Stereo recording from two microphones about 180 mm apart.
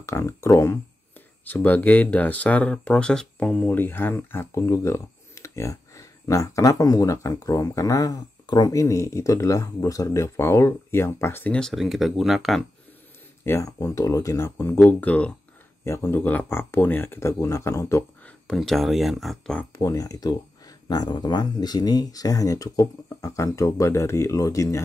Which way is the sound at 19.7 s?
20° left (ahead or behind).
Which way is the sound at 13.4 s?
15° left (ahead or behind).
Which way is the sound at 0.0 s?
15° left (ahead or behind).